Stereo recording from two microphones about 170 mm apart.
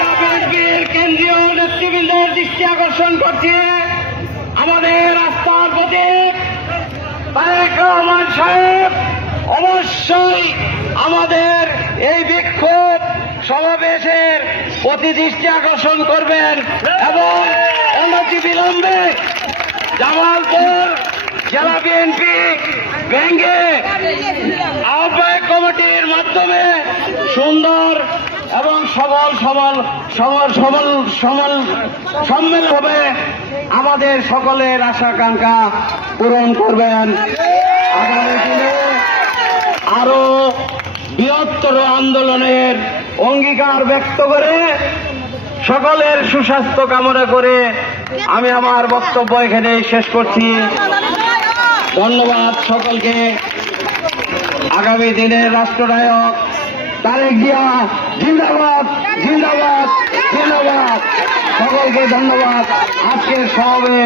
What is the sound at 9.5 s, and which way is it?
A man's voice, 20° left (ahead or behind).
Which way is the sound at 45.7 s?
5° right (ahead or behind).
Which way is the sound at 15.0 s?
20° left (ahead or behind).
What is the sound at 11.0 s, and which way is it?
A man's voice, 40° left (ahead or behind).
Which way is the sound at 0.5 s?
65° right (ahead or behind).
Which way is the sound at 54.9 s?
60° left (ahead or behind).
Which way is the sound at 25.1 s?
25° left (ahead or behind).